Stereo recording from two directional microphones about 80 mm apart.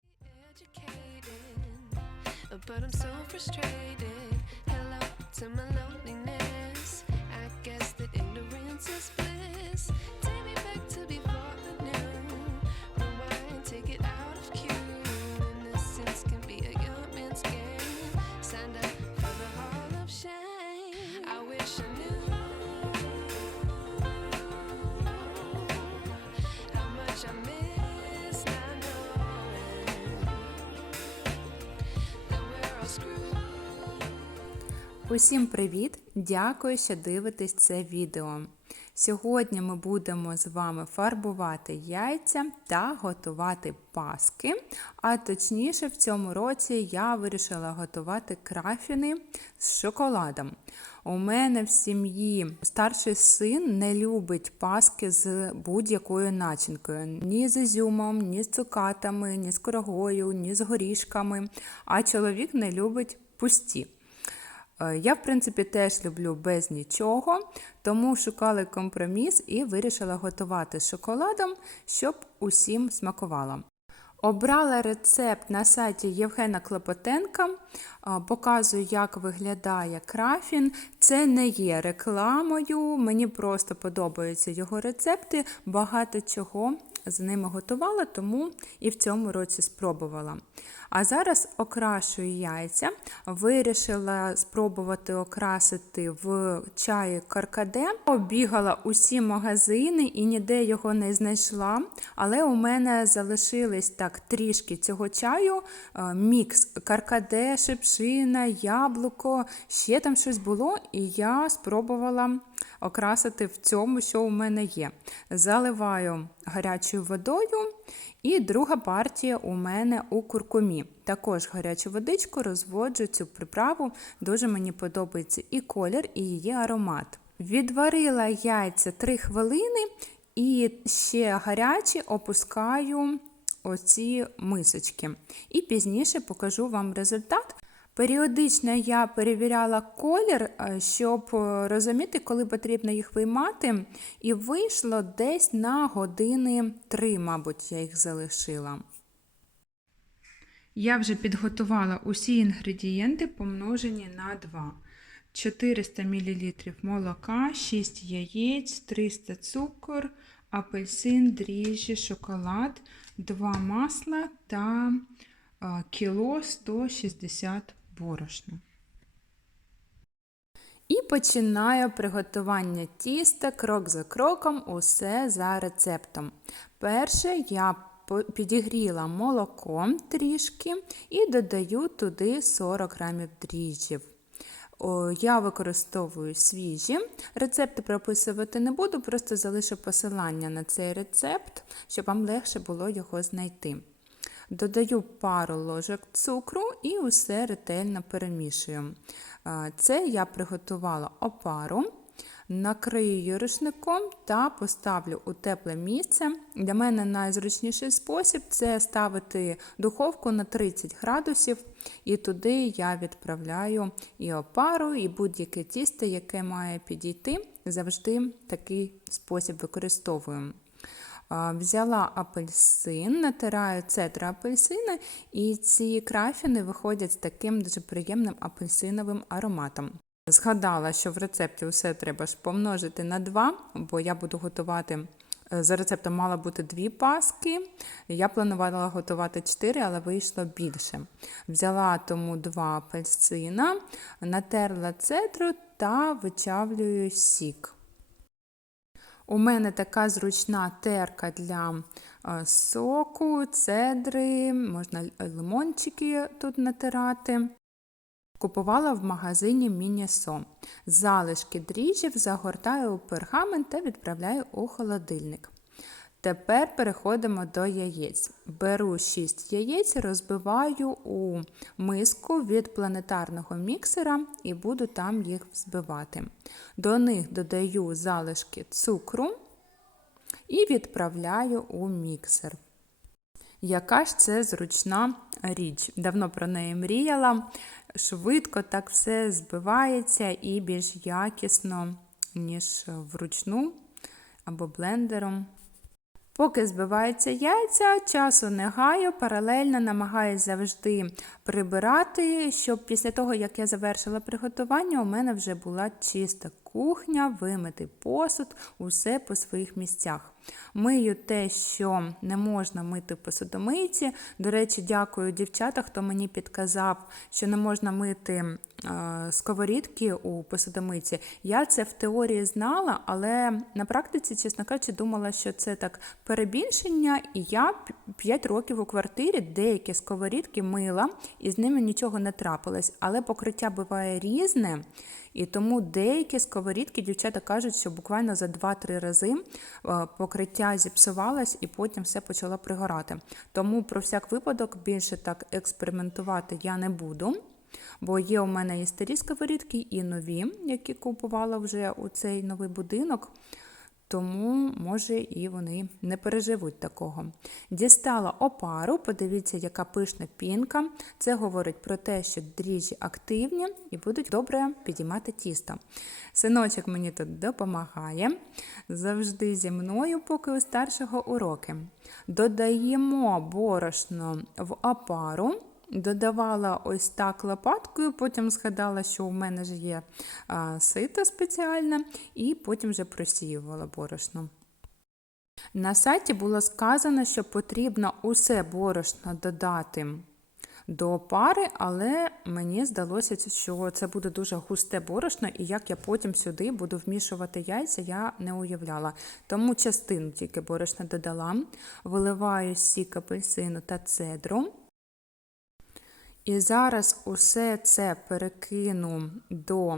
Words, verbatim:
But I'm so frustrated. Hello to my loneliness. I guess that ignorance is bliss. Take me back to before the new. Rewind, take it out of cue. Innocence can be a young man's game. Signed up for the hall of shame. I wish I knew how much I miss. Усім привіт! Дякую, що дивитесь це відео. Сьогодні ми будемо з вами фарбувати яйця та готувати паски. А точніше, в цьому році я вирішила готувати крафіни з шоколадом. У мене в сім'ї старший син не любить паски з будь-якою начинкою. Ні з ізюмом, ні з цукатами, ні з курагою, ні з горішками. А чоловік не любить пусті. Я, в принципі, теж люблю без нічого, тому шукала компроміс і вирішила готувати з шоколадом, щоб усім смакувало. Обрала рецепт на сайті Євгена Клопотенка, показую, як виглядає крафін. Це не є рекламою, мені просто подобаються його рецепти, багато чого з ними готувала, тому і в цьому році спробувала. А зараз окрашую яйця. Вирішила спробувати окрасити в чаї каркаде. Обігала усі магазини і ніде його не знайшла. Але у мене залишились так трішки цього чаю. Мікс каркаде, шипшина, яблуко, ще там щось було. І я спробувала окрасити в цьому, що у мене є. Заливаю гарячою водою. І друга партія у мене у куркумі. Також гарячу водичку, розводжу цю приправу. Дуже мені подобається і колір, і її аромат. Відварила яйця три хвилини і ще гарячі опускаю оці мисочки. І пізніше покажу вам результат. Періодично я перевіряла колір, щоб розуміти, коли потрібно їх виймати. І вийшло десь на години три, мабуть, я їх залишила. Я вже підготувала усі інгредієнти, помножені на два. чотириста мілілітрів молока, шість яєць, триста цукор, апельсин, дріжджі, шоколад, два масла та кіло сто шістдесят борошна. І починаю приготування тіста крок за кроком, усе за рецептом. Перше я підігріла молоко трішки і додаю туди сорок грамів дріжджів. Я використовую свіжі, рецепти прописувати не буду, просто залишу посилання на цей рецепт, щоб вам легше було його знайти. Додаю пару ложок цукру і усе ретельно перемішую. Це я приготувала опару, накрию її рушником та поставлю у тепле місце. Для мене найзручніший спосіб – це ставити духовку на тридцять градусів, і туди я відправляю і опару, і будь-яке тісто, яке має підійти, завжди такий спосіб використовую. Взяла апельсин, натираю цедру апельсина, і ці крафіни виходять з таким дуже приємним апельсиновим ароматом. Згадала, що в рецепті все треба ж помножити на два, бо я буду готувати, за рецептом мало бути дві паски, я планувала готувати чотири, але вийшло більше. Взяла тому два апельсина, натерла цедру та вичавлюю сік. У мене така зручна терка для соку, цедри, можна лимончики тут натирати. Купувала в магазині Мінісо. Залишки дріжджів загортаю у пергамент та відправляю у холодильник. Тепер переходимо до яєць. Беру шість яєць, розбиваю у миску від планетарного міксера і буду там їх взбивати. До них додаю залишки цукру і відправляю у міксер. Яка ж це зручна річ. Давно про неї мріяла. Швидко так все збивається і більш якісно, ніж вручну або блендером. Поки збиваються яйця, часу не гаю, паралельно намагаюся завжди прибирати, щоб після того, як я завершила приготування, у мене вже була чиста кухня, вимитий посуд, усе по своїх місцях. Мию те, що не можна мити в посудомийці. До речі, дякую дівчата, хто мені підказав, що не можна мити е, сковорідки у посудомийці. Я це в теорії знала, але на практиці, чесно кажучи, думала, що це так перебільшення. І я п'ять років у квартирі деякі сковорідки мила, і з ними нічого не трапилось. Але покриття буває різне. І тому деякі сковорідки, дівчата кажуть, що буквально за два-три рази покриття зіпсувалось і потім все почало пригорати. Тому про всяк випадок більше так експериментувати я не буду. Бо є у мене і старі сковорідки, і нові, які купувала вже у цей новий будинок. Тому, може, і вони не переживуть такого. Дістала опару, подивіться, яка пишна пінка. Це говорить про те, що дріжджі активні і будуть добре підіймати тісто. Синочок мені тут допомагає, завжди зі мною, поки у старшого уроки. Додаємо борошно в опару. Додавала ось так лопаткою, потім згадала, що у мене ж є а, сито спеціальне, і потім вже просіювала борошно. На сайті було сказано, що потрібно усе борошно додати до опари, але мені здалося, що це буде дуже густе борошно, і як я потім сюди буду вмішувати яйця, я не уявляла. Тому частину тільки борошна додала, виливаю сік апельсину та цедру. І зараз усе це перекину до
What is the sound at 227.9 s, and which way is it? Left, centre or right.
A woman's voice, left.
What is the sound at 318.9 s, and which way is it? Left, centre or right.
A woman's voice, left.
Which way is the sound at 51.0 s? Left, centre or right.
Centre.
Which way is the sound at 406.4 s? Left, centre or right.
Left.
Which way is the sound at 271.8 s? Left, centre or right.
Left.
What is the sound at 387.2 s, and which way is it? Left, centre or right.
A woman's voice, left.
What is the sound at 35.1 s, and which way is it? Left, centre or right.
A woman's voice, left.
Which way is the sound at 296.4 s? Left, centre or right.
Left.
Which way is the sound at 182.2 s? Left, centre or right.
Left.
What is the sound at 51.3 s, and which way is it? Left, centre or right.
A woman's voice, left.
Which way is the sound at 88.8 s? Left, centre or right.
Left.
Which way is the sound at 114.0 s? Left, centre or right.
Left.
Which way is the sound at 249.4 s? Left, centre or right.
Left.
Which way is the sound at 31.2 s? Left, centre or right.
Centre.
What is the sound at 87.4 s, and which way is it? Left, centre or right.
A woman's voice, left.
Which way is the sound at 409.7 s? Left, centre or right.
Left.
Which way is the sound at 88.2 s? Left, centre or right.
Centre.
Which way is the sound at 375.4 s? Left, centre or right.
Centre.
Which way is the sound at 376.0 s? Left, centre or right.
Left.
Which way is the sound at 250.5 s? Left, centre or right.
Left.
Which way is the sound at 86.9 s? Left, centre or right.
Left.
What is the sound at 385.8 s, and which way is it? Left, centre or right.
A woman's voice, left.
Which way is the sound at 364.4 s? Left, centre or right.
Left.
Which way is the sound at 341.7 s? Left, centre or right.
Left.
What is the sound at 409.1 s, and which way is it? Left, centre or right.
A woman's voice, centre.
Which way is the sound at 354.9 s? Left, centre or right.
Left.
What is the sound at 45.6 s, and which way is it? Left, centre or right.
Speech, left.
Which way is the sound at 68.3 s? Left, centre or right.
Left.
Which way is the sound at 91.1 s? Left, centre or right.
Left.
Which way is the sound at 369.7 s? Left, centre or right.
Left.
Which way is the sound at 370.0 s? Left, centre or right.
Left.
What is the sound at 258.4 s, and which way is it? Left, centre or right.
A woman's voice, left.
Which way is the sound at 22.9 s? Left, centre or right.
Centre.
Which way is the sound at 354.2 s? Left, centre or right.
Centre.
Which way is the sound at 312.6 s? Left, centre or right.
Left.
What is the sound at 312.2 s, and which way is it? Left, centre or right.
A woman's voice, centre.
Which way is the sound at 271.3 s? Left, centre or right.
Centre.